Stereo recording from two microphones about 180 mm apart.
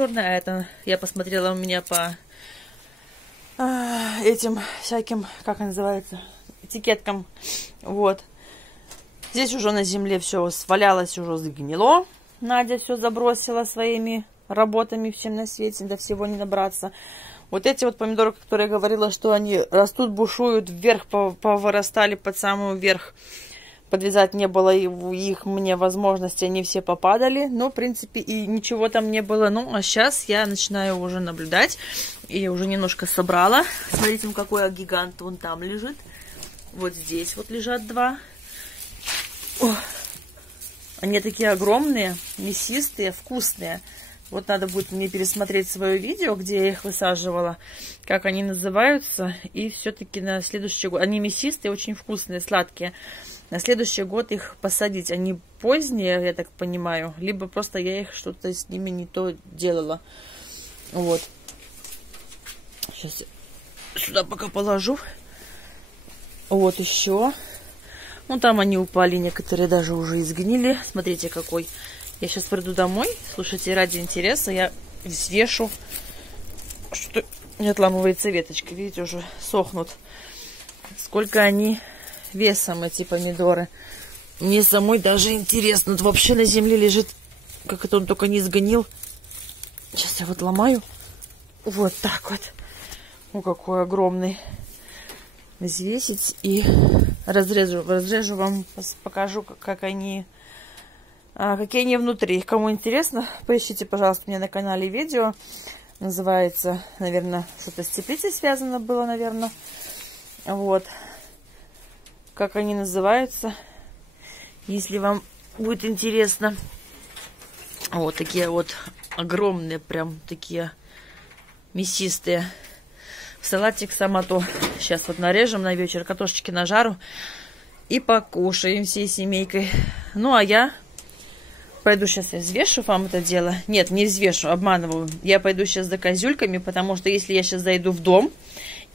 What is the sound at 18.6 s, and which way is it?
Speech, 15° right (ahead or behind).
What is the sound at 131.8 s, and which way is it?
Speech, 15° right (ahead or behind).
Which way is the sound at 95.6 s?
15° right (ahead or behind).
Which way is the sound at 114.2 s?
10° right (ahead or behind).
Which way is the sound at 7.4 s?
5° left (ahead or behind).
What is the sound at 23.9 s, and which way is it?
Speech, 5° right (ahead or behind).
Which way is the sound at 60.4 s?
30° right (ahead or behind).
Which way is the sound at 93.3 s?
Centre (ahead or behind).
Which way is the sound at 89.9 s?
30° right (ahead or behind).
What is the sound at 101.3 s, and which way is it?
Speech, 15° left (ahead or behind).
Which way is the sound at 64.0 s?
5° right (ahead or behind).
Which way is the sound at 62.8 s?
35° right (ahead or behind).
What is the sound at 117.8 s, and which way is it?
Speech, centre (ahead or behind).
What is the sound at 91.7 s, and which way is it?
Speech, 15° right (ahead or behind).